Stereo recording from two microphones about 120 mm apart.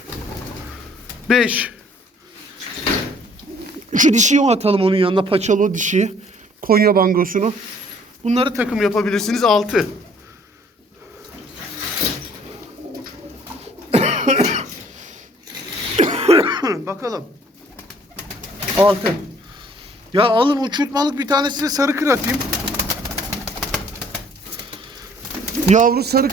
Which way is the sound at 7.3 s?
90° right.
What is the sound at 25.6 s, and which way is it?
Speech, 90° right.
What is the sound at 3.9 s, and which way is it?
Speech, 85° right.